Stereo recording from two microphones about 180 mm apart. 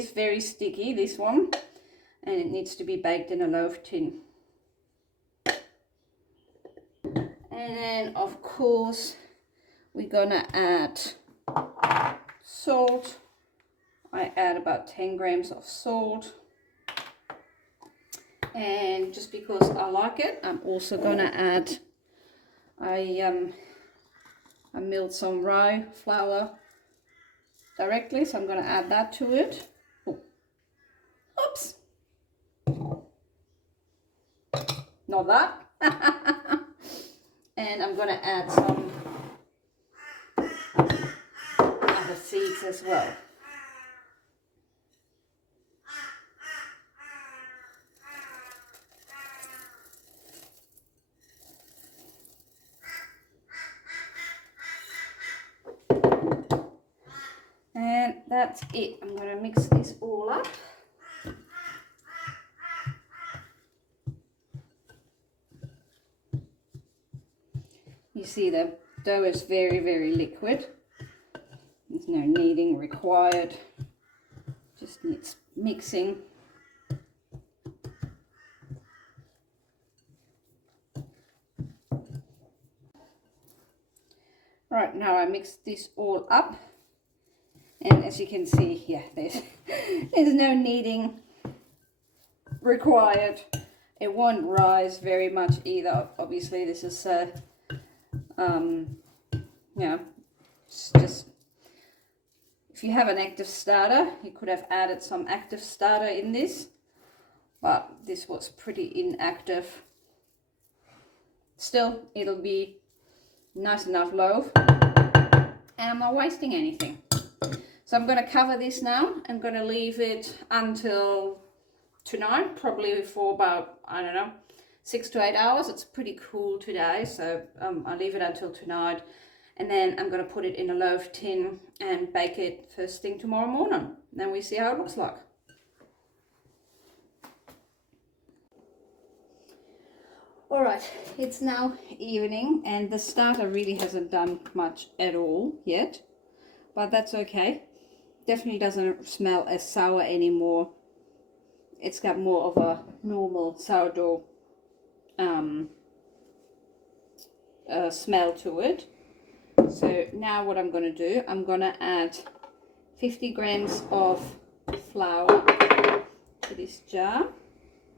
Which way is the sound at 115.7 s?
55° right (ahead or behind).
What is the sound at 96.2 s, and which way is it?
Speech, 55° right (ahead or behind).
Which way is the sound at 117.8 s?
60° right (ahead or behind).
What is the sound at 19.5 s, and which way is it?
Speech, 50° right (ahead or behind).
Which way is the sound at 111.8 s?
60° right (ahead or behind).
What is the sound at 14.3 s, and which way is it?
Speech, 50° right (ahead or behind).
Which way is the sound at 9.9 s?
65° right (ahead or behind).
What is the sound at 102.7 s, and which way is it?
A woman's voice, 60° right (ahead or behind).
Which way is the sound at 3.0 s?
55° right (ahead or behind).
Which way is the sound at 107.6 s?
50° right (ahead or behind).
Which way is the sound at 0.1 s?
50° right (ahead or behind).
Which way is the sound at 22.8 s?
60° right (ahead or behind).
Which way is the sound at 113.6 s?
60° right (ahead or behind).